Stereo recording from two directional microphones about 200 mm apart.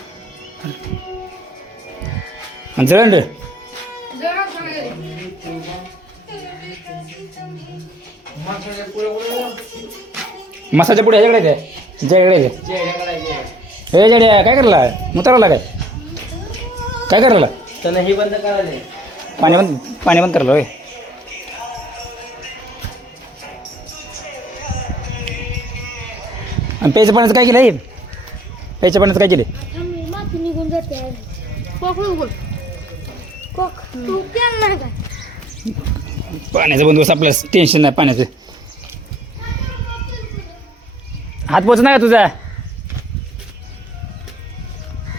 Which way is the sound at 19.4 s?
20° right (ahead or behind).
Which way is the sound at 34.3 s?
45° left (ahead or behind).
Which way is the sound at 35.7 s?
5° right (ahead or behind).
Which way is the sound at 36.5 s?
40° right (ahead or behind).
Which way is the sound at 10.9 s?
30° right (ahead or behind).